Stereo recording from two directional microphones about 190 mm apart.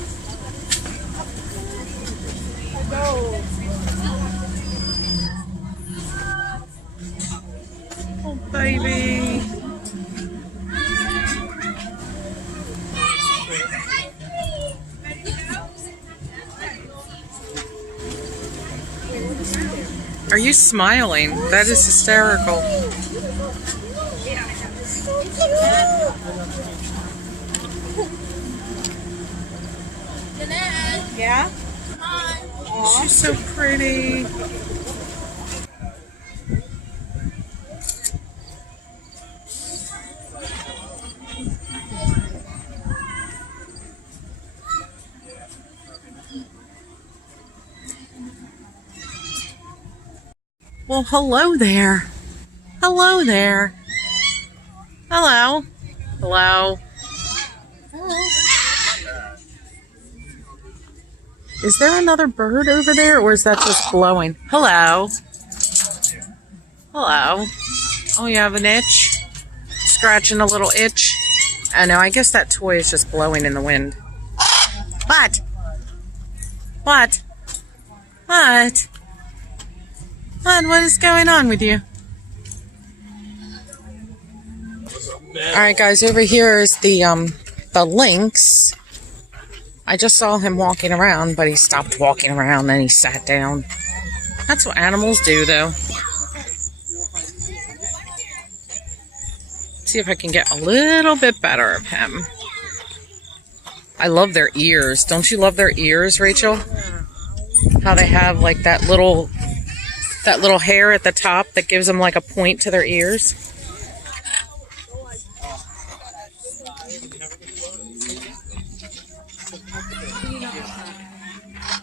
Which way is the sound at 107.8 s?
20° left (ahead or behind).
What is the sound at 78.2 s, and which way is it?
A woman's voice, 10° left (ahead or behind).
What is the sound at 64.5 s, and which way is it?
Speech, 5° left (ahead or behind).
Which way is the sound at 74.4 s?
10° left (ahead or behind).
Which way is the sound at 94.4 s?
10° left (ahead or behind).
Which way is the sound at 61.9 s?
30° right (ahead or behind).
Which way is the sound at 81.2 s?
15° left (ahead or behind).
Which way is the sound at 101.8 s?
5° left (ahead or behind).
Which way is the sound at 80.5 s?
15° left (ahead or behind).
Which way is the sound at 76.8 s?
10° left (ahead or behind).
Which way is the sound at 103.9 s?
15° left (ahead or behind).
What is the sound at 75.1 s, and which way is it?
Speech, 15° left (ahead or behind).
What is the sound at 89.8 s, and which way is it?
Speech, 20° left (ahead or behind).